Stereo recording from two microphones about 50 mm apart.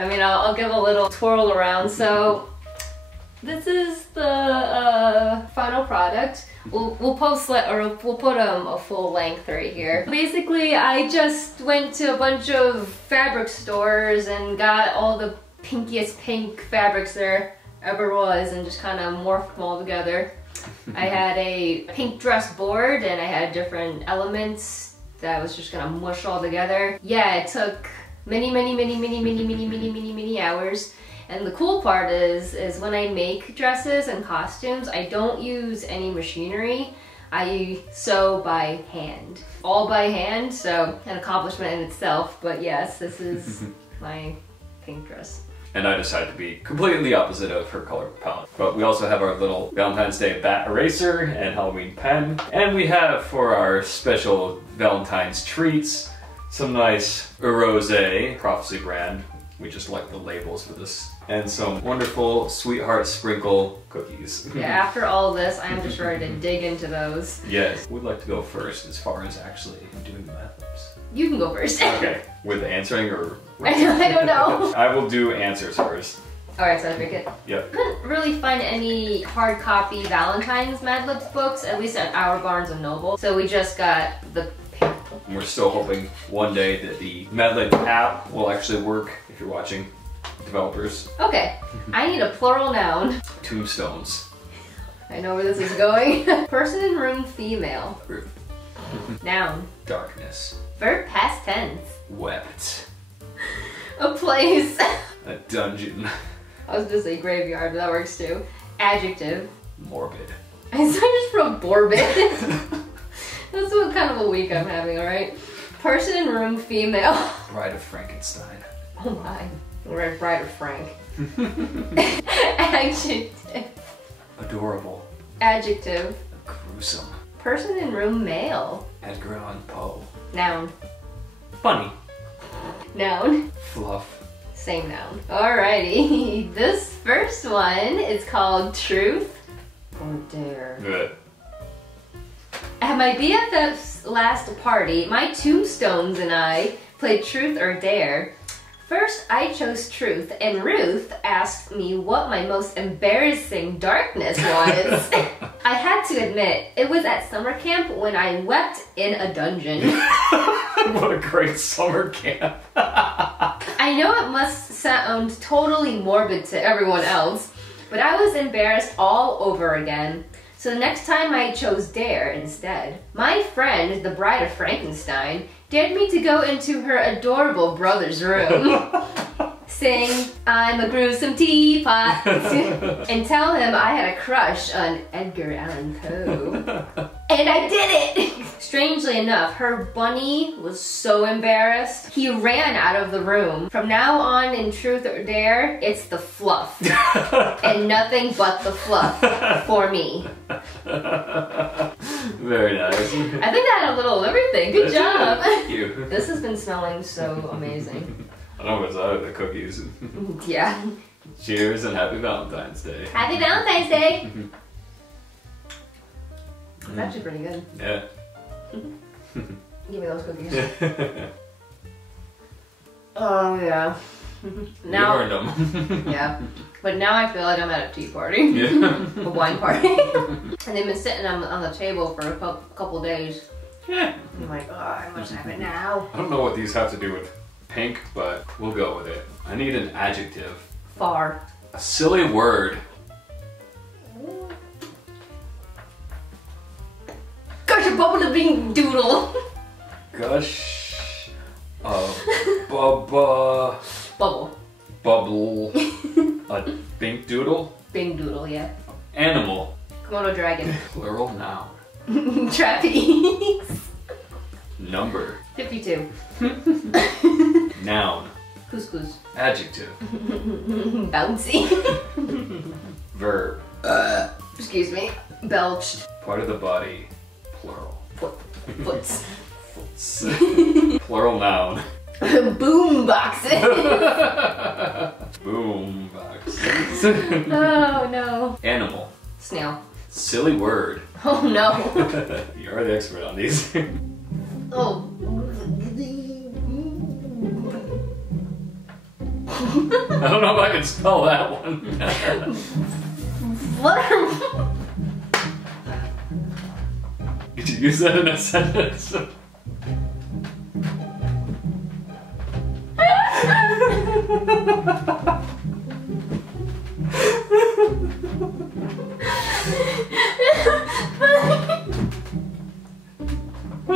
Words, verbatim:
I mean, I'll, I'll give a little twirl around. So this is the uh, final product. We'll, we'll post or we'll put um, a full length right here. Basically, I just went to a bunch of fabric stores and got all the pinkiest pink fabrics there ever was and just kind of morphed them all together. I had a pink dress board and I had different elements that I was just gonna mush all together. Yeah, it took many, many, many, many, many, many, many, many, many hours. And the cool part is, is when I make dresses and costumes, I don't use any machinery. I sew by hand, all by hand, so an accomplishment in itself. But yes, this is my pink dress. And I decided to be completely the opposite of her color palette. But we also have our little Valentine's Day bat eraser and Halloween pen. And we have, for our special Valentine's treats, some nice Rosé Prophecy brand. We just like the labels for this. And some wonderful Sweetheart Sprinkle cookies. Yeah, after all this, I'm just ready to dig into those. Yes. We'd like to go first as far as actually doing the methods. You can go first. Okay. With answering or... I don't know. I will do answers first. Alright, so I pick it. Yep. I couldn't really find any hard copy Valentine's Mad Libs books, at least at our Barnes and Noble. So we just got the pink. And we're still hoping one day that the Mad Libs app will actually work if you're watching. Developers. Okay, I need a plural noun. Tombstones. I know where this is going. Person in room, female. Ruth. Noun. Darkness. Verb, past tense. Wept. A place. A dungeon. I was gonna say graveyard, but that works too. Adjective. Morbid. I just wrote morbid. That's what kind of a week I'm having, alright? Person in room, female. Bride of Frankenstein. Oh my. We're Bride of Frank. Adjective. Adorable. Adjective. Gruesome. Person in room, male. Edgar Allan Poe. Noun. Funny. Noun. Fluff. Same noun. Alrighty. This first one is called Truth or Dare. Good. At my B F F's last party, my tombstones and I played Truth or Dare. First, I chose Truth, and Ruth asked me what my most embarrassing darkness was. I had to admit, it was at summer camp when I wept in a dungeon. What a great summer camp. I know it must sound totally morbid to everyone else, But I was embarrassed all over again. So the next time I chose Dare instead. My friend, the Bride of Frankenstein, dared me to go into her adorable brother's room, saying, I'm a gruesome teapot, and tell him I had a crush on Edgar Allan Poe. And I did it! Strangely enough, her bunny was so embarrassed, he ran out of the room. From now on in Truth or Dare, it's the fluff. And nothing but the fluff for me. Very nice. I think I had a little everything. Good job. Thank you. This has been smelling so amazing. I know what's out of the cookies. Yeah. Cheers and happy Valentine's Day. Happy Valentine's Day! It's mm. actually pretty good. Yeah. Give me those cookies. Oh yeah. Now, you earned them. Yeah. But now I feel like I'm at a tea party. Yeah. A wine party. And they've been sitting on, on the table for a couple days. Yeah. I'm like, oh, I must have it now. I don't know what these have to do with pink, but we'll go with it. I need an adjective. Far. A silly word. Gosh, a bubble bean doodle. Gosh. A bubba. Bubble. Bubble. A bink doodle? Bing doodle, yeah. Animal. Komodo dragon. Plural noun. Trapeze. Number. fifty-two. Noun. Couscous. Adjective. Bouncy. Verb. Uh, excuse me. Belched. Part of the body. Plural. Foot. Foots. Foots. Plural noun. Boom boxes. Boom boxes. Oh no. Animal. Snail. Silly word. Oh no. You're the expert on these. Oh. I don't know if I can spell that one. What? Could you use that in a sentence?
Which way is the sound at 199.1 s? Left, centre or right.
Centre.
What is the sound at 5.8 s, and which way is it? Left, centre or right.
Speech, centre.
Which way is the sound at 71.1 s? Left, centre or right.
Centre.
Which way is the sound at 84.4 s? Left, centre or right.
Centre.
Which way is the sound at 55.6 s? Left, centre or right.
Centre.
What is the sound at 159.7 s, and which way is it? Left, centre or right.
Speech, centre.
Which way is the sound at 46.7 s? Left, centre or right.
Centre.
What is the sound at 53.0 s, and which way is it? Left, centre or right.
Speech, centre.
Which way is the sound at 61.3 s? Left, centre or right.
Centre.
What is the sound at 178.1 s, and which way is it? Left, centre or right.
Speech, centre.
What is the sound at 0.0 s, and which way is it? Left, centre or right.
A woman's voice, centre.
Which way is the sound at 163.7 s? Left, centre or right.
Centre.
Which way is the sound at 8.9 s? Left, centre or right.
Centre.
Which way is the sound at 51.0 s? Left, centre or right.
Centre.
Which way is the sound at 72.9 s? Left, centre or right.
Centre.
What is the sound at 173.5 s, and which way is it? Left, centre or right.
A woman's voice, centre.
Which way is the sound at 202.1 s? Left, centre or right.
Centre.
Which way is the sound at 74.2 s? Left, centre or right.
Centre.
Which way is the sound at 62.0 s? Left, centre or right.
Centre.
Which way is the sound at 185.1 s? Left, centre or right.
Centre.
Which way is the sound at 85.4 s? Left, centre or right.
Centre.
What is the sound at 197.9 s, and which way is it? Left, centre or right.
A woman's voice, centre.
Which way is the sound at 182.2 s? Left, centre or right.
Centre.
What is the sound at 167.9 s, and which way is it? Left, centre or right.
A woman's voice, centre.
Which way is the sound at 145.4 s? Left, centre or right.
Left.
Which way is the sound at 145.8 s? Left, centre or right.
Centre.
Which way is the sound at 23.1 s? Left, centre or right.
Centre.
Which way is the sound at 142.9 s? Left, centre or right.
Centre.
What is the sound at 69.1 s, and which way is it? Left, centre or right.
Speech, centre.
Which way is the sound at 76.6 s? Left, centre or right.
Centre.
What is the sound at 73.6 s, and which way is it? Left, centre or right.
Speech, centre.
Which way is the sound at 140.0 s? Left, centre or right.
Centre.